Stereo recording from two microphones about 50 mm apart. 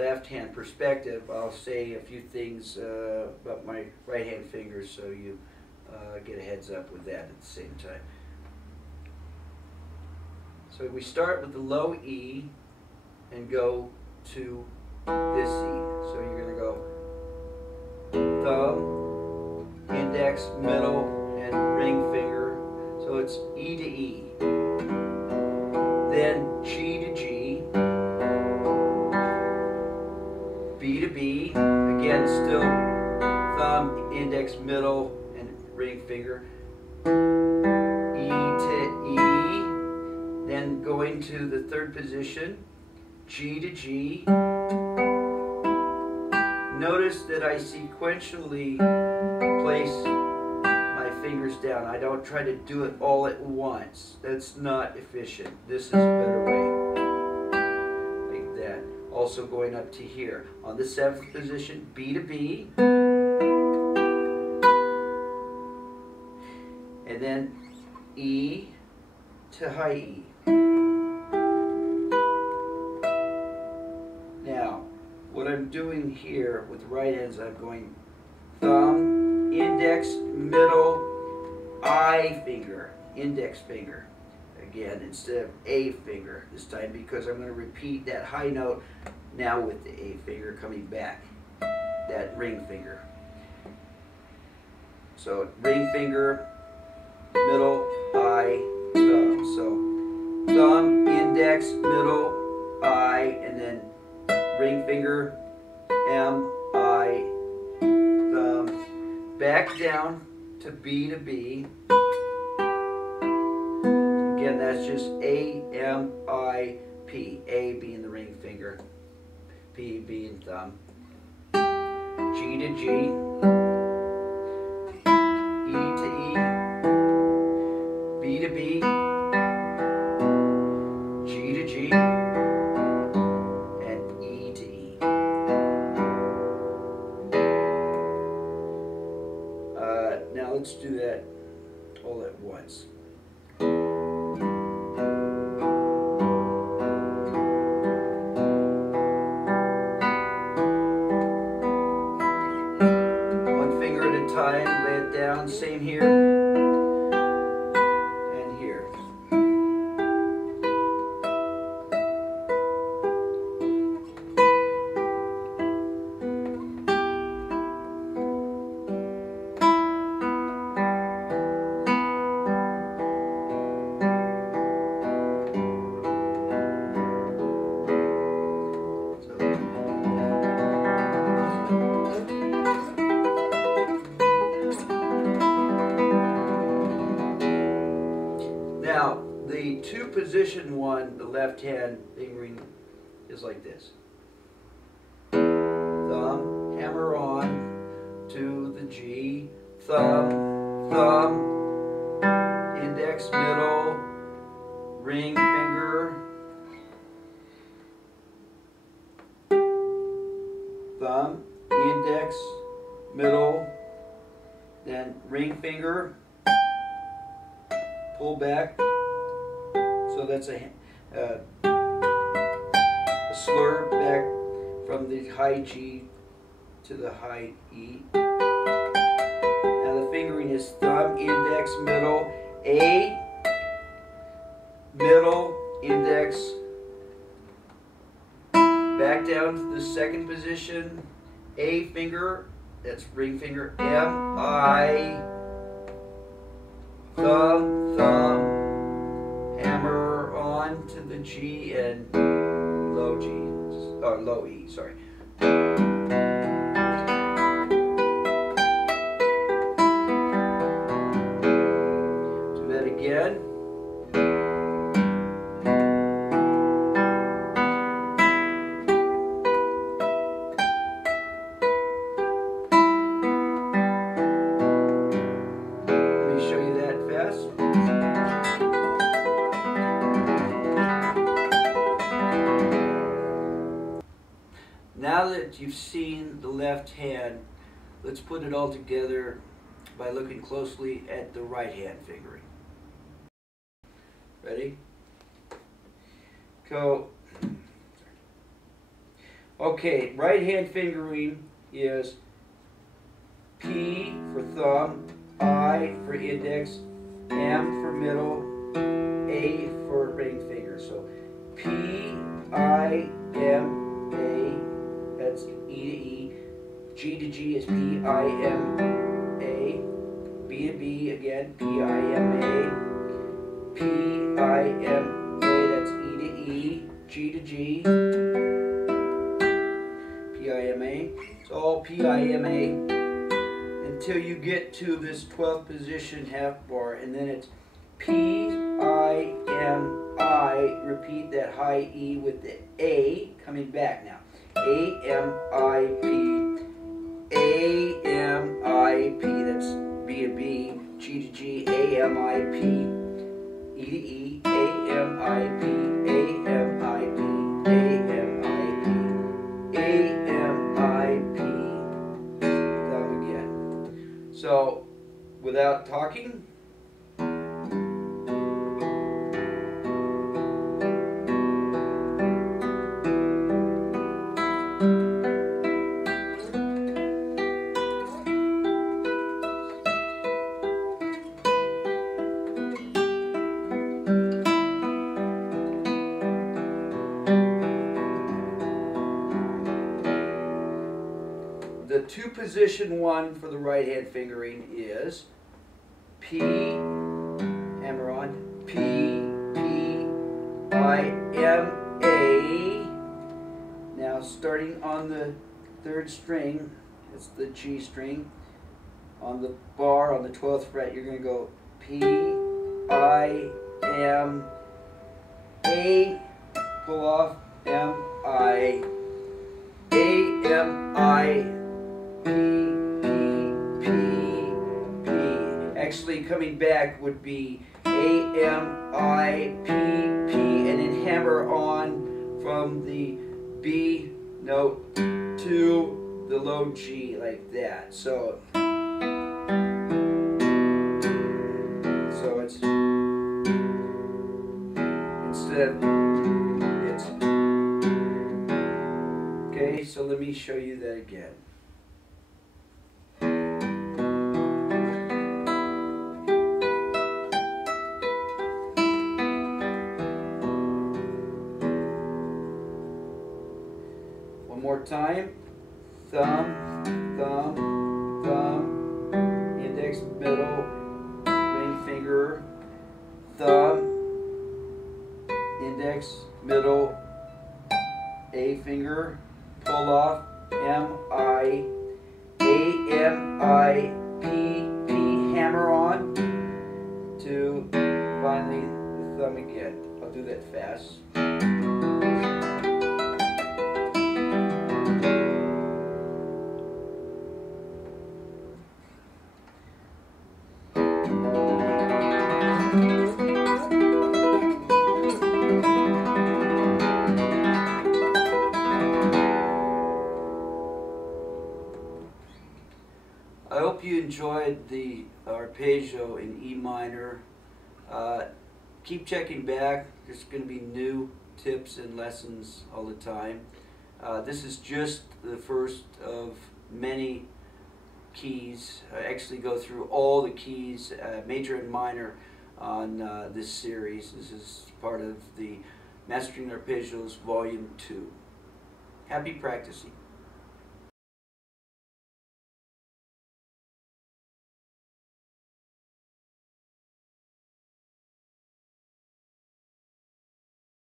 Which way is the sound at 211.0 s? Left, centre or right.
Centre.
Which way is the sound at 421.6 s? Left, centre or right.
Right.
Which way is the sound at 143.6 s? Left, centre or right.
Centre.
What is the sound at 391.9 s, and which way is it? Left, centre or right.
Speech, centre.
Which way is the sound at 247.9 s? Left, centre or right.
Centre.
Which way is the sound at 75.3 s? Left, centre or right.
Centre.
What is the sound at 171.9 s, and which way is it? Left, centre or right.
Music, centre.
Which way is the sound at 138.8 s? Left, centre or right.
Right.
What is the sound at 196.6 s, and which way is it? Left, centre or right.
Music, centre.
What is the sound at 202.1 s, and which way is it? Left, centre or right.
Music, centre.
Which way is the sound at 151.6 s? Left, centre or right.
Centre.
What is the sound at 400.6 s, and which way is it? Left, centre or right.
Music, centre.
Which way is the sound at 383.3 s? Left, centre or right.
Centre.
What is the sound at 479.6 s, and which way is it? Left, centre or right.
Music, centre.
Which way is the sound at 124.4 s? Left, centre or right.
Centre.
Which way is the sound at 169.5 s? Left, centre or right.
Centre.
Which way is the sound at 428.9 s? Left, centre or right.
Centre.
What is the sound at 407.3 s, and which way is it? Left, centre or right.
Speech, centre.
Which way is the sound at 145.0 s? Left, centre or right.
Centre.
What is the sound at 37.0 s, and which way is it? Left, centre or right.
Music, centre.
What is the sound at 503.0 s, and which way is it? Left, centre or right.
Music, centre.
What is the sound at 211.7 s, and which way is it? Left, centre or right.
Music, centre.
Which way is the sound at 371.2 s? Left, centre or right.
Centre.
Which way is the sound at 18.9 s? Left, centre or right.
Right.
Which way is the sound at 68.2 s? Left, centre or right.
Centre.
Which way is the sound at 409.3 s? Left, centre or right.
Centre.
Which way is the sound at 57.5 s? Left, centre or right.
Centre.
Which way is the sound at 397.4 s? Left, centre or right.
Centre.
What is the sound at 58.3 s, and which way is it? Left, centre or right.
Speech, centre.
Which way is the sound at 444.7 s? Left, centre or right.
Centre.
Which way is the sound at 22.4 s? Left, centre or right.
Centre.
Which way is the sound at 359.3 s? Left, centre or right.
Centre.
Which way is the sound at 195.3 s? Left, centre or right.
Centre.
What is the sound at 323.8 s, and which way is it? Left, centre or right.
Music, centre.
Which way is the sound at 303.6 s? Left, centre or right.
Centre.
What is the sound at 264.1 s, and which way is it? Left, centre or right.
Music, centre.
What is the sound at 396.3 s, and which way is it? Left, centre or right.
Speech, centre.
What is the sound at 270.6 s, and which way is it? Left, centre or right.
Music, centre.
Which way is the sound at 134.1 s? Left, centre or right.
Centre.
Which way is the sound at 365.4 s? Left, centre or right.
Centre.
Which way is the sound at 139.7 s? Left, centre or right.
Centre.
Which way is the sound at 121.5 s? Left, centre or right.
Centre.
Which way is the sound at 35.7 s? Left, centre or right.
Centre.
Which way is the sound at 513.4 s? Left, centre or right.
Centre.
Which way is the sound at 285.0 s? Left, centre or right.
Centre.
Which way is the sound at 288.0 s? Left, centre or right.
Centre.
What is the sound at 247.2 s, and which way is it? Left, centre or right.
Speech, centre.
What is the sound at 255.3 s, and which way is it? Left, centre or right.
Music, centre.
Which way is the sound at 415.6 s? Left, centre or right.
Centre.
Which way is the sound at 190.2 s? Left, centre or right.
Centre.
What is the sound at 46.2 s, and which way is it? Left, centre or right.
Guitar, centre.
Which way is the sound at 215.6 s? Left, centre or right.
Centre.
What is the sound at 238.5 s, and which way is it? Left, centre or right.
Music, centre.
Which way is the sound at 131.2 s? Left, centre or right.
Centre.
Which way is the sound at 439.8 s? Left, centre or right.
Centre.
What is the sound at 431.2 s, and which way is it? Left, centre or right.
Music, centre.